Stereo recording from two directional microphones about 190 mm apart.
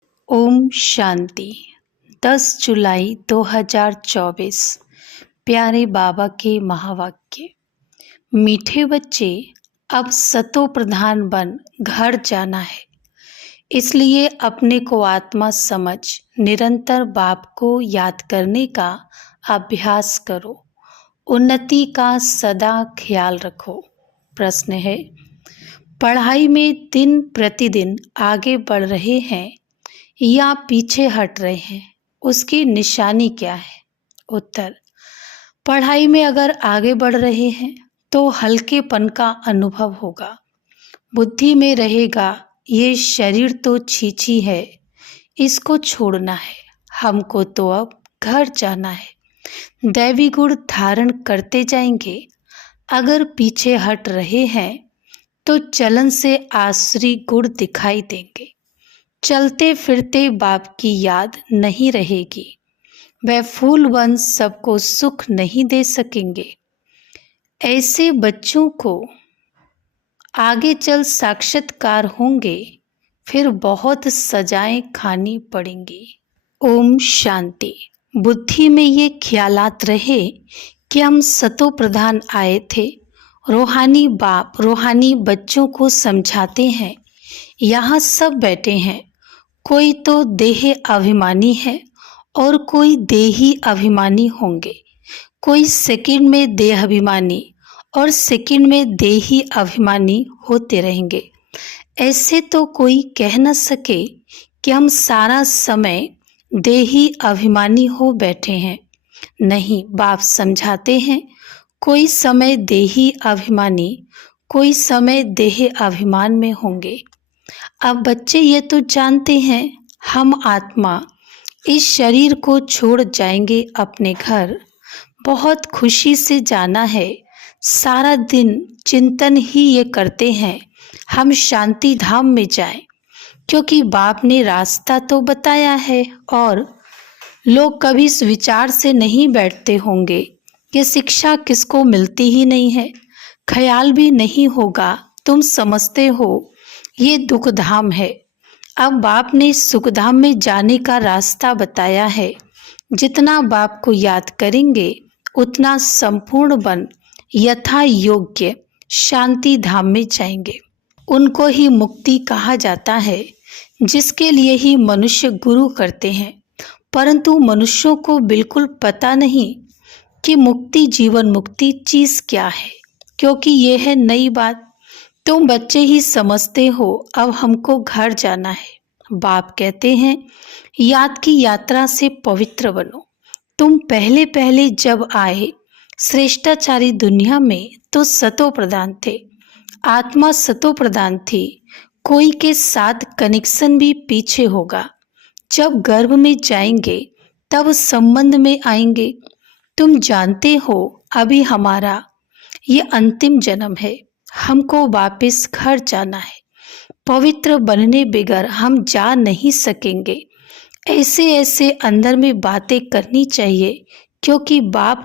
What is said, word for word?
ओम शांति। दस जुलाई दो हज़ार चौबीस। प्यारे बाबा के महावाक्य। मीठे बच्चे, अब सतो प्रधान बन घर जाना है, इसलिए अपने को आत्मा समझ निरंतर बाप को याद करने का अभ्यास करो। उन्नति का सदा ख्याल रखो। प्रश्न है, पढ़ाई में दिन प्रतिदिन आगे बढ़ रहे हैं या पीछे हट रहे हैं, उसकी निशानी क्या है? उत्तर, पढ़ाई में अगर आगे बढ़ रहे हैं तो हल्केपन का अनुभव होगा। बुद्धि में रहेगा ये शरीर तो छीछी है, इसको छोड़ना है, हमको तो अब घर जाना है। दैवी गुण धारण करते जाएंगे। अगर पीछे हट रहे हैं तो चलन से आसुरी गुण दिखाई देंगे। चलते फिरते बाप की याद नहीं रहेगी। वह फूल बन सबको सुख नहीं दे सकेंगे। ऐसे बच्चों को आगे चल साक्षात्कार होंगे, फिर बहुत सजाएं खानी पड़ेंगी। ओम शांति। बुद्धि में ये ख्यालात रहे कि हम सतो प्रधान आए थे। रूहानी बाप रूहानी बच्चों को समझाते हैं, यहाँ सब बैठे हैं, कोई तो देह अभिमानी है और कोई देही अभिमानी होंगे। कोई सेकंड में देह अभिमानी और सेकंड में देही अभिमानी होते रहेंगे। ऐसे तो कोई कह न सके कि हम सारा समय देही अभिमानी हो बैठे हैं। नहीं, बाप समझाते हैं, कोई समय देही अभिमानी, कोई समय देह अभिमान में होंगे। अब बच्चे ये तो जानते हैं हम आत्मा इस शरीर को छोड़ जाएंगे अपने घर। बहुत खुशी से जाना है। सारा दिन चिंतन ही ये करते हैं हम शांति धाम में जाएं, क्योंकि बाप ने रास्ता तो बताया है। और लोग कभी इस विचार से नहीं बैठते होंगे कि शिक्षा किसको मिलती ही नहीं है। ख्याल भी नहीं होगा, तुम समझते हो ये दुख धाम है। अब बाप ने सुख धाम में जाने का रास्ता बताया है। जितना बाप को याद करेंगे उतना संपूर्ण बन यथा योग्य शांति धाम में जाएंगे। उनको ही मुक्ति कहा जाता है, जिसके लिए ही मनुष्य गुरु करते हैं। परंतु मनुष्यों को बिल्कुल पता नहीं कि मुक्ति जीवन मुक्ति चीज क्या है, क्योंकि ये है नई बात। तुम बच्चे ही समझते हो अब हमको घर जाना है। बाप कहते हैं याद की यात्रा से पवित्र बनो। तुम पहले पहले जब आए श्रेष्ठाचारी दुनिया में तो सतो प्रधान थे। आत्मा सतो प्रधान थी। कोई के साथ कनेक्शन भी पीछे होगा। जब गर्भ में जाएंगे तब संबंध में आएंगे। तुम जानते हो अभी हमारा ये अंतिम जन्म है, हमको वापस घर जाना है। पवित्र बनने बगैर हम जा नहीं सकेंगे। ऐसे ऐसे अंदर में बातें करनी चाहिए, क्योंकि बाप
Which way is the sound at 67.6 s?
45° left (ahead or behind).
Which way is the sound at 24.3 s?
35° left (ahead or behind).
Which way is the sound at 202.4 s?
45° left (ahead or behind).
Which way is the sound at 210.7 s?
45° left (ahead or behind).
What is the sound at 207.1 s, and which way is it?
A woman's voice, 45° left (ahead or behind).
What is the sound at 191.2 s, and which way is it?
A woman's voice, 45° left (ahead or behind).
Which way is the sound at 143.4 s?
45° left (ahead or behind).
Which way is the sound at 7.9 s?
35° left (ahead or behind).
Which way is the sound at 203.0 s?
40° left (ahead or behind).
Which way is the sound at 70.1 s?
45° left (ahead or behind).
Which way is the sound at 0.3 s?
35° left (ahead or behind).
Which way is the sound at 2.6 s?
35° left (ahead or behind).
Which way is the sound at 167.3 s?
40° left (ahead or behind).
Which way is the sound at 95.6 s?
40° left (ahead or behind).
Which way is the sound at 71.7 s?
40° left (ahead or behind).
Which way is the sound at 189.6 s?
45° left (ahead or behind).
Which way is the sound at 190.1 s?
45° left (ahead or behind).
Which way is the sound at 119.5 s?
45° left (ahead or behind).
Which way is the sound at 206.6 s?
30° left (ahead or behind).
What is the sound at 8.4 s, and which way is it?
A woman's voice, 35° left (ahead or behind).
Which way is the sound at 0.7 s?
35° left (ahead or behind).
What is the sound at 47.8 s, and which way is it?
A woman's voice, 40° left (ahead or behind).